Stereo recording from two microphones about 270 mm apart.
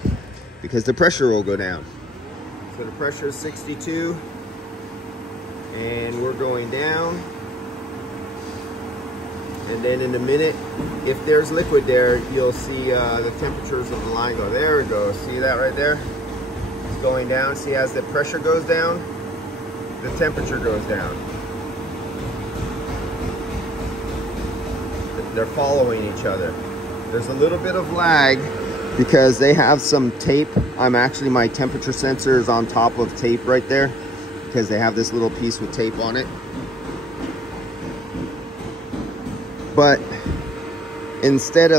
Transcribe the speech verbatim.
because the pressure will go down. So the pressure is sixty-two, and we're going down. And then in a minute, if there's liquid there, you'll see uh, the temperatures of the line go. There we go. See that right there? It's going down. See, as the pressure goes down, the temperature goes down. They're following each other. There's a little bit of lag because they have some tape. I'm actually, my temperature sensor is on top of tape right there because they have this little piece with tape on it. But instead of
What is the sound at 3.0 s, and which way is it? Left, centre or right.
Speech, centre.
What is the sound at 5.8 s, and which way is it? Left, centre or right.
Speech, centre.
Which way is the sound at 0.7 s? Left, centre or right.
Centre.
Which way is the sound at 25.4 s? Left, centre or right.
Centre.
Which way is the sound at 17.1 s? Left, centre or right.
Centre.